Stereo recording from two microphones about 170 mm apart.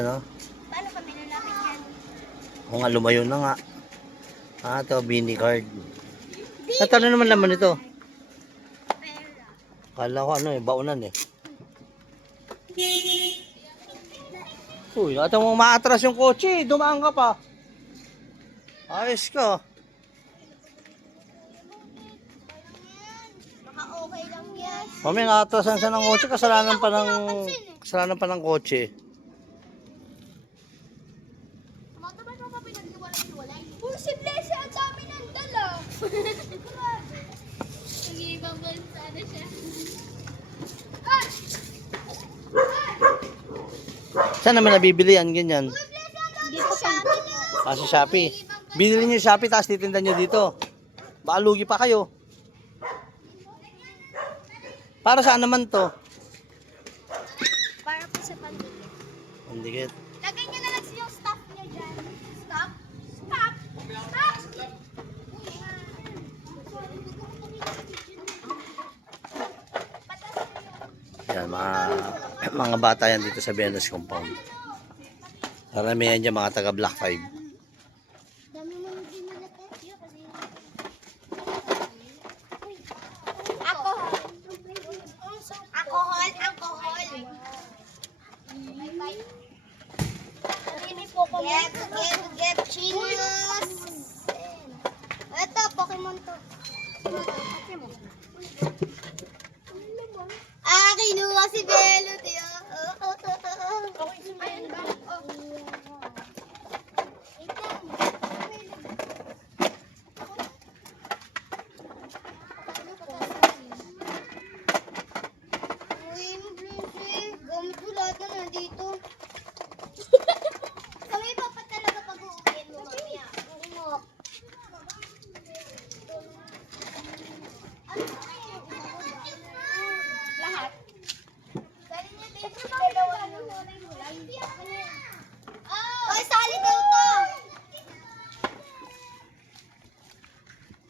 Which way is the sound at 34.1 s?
10° right (ahead or behind).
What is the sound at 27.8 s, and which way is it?
Speech, 25° left (ahead or behind).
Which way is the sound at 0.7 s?
80° left.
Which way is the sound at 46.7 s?
15° left (ahead or behind).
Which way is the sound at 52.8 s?
50° right (ahead or behind).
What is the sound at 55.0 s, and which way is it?
A man's voice, 30° left (ahead or behind).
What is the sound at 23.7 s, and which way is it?
A child's voice, 15° left (ahead or behind).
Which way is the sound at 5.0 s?
10° left (ahead or behind).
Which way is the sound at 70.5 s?
5° right (ahead or behind).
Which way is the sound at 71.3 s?
10° left (ahead or behind).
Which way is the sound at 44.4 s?
25° left (ahead or behind).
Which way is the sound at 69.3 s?
5° right (ahead or behind).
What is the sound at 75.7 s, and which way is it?
Speech, 35° left (ahead or behind).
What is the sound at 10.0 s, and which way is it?
Speech, 5° left (ahead or behind).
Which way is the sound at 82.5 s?
5° right (ahead or behind).